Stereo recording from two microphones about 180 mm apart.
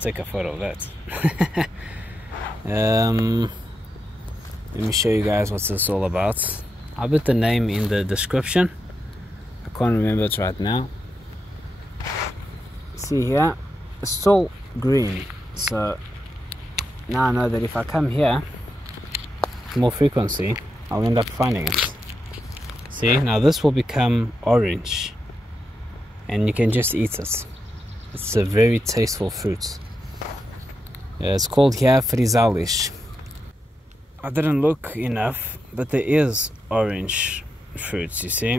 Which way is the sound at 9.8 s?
10° left (ahead or behind).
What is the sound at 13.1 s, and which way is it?
Speech, 15° left (ahead or behind).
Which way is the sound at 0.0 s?
10° right (ahead or behind).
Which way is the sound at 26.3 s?
5° right (ahead or behind).